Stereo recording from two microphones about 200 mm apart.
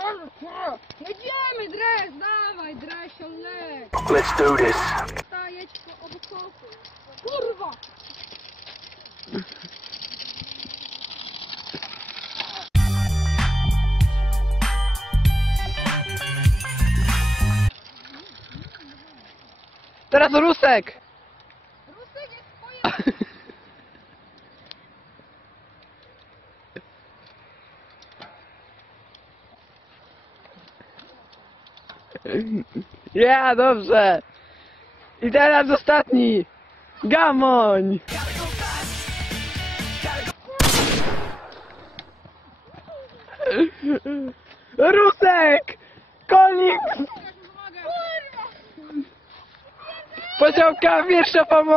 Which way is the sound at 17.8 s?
60° right (ahead or behind).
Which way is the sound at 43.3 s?
Centre (ahead or behind).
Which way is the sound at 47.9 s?
30° right (ahead or behind).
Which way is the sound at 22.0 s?
15° left (ahead or behind).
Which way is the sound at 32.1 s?
15° left (ahead or behind).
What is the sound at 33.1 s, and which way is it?
Speech, centre (ahead or behind).